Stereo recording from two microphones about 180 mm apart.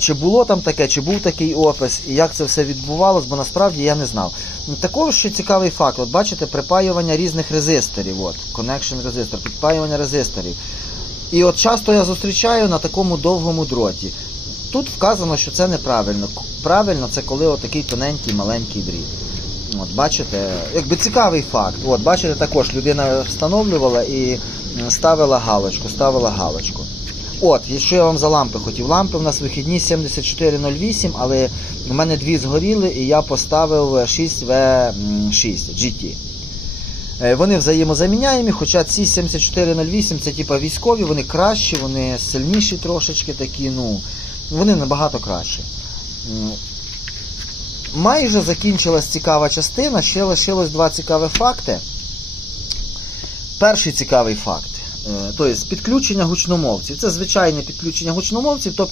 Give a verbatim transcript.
чи було там таке, чи був такий опис, і як це все відбувалось, бо насправді я не знав. Також ще цікавий факт, от бачите, припаювання різних резисторів, от, connection резистор, підпаювання резисторів. І от часто я зустрічаю на такому довгому дроті. Тут вказано, що це неправильно. Правильно, це коли отакий тоненький, маленький дріт. От, бачите, якби цікавий факт. От, бачите, також людина встановлювала і ставила галочку, ставила галочку. От, і що я вам за лампи хотів. Лампи у нас вихідні сімдесят чотири нуль вісім, але у мене дві згоріли, і я поставив шість ве шість джі ті. Вони взаємозаміняємі, хоча ці сімдесят чотири нуль вісім це типа військові, вони кращі, вони сильніші трошечки такі, ну, вони набагато кращі. Майже закінчилась цікава частина, ще лишилось два цікаві факти. Перший цикавий факт. Тобто підключення гучномовців. Це звичайне підключення гучномовців, тобто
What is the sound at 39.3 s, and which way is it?
Speech, 10° left (ahead or behind).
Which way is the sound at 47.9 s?
15° left (ahead or behind).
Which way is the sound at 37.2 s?
5° left (ahead or behind).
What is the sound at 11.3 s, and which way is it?
Speech, 10° left (ahead or behind).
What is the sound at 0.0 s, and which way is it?
Speech, 10° left (ahead or behind).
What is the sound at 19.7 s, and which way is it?
Speech, 5° left (ahead or behind).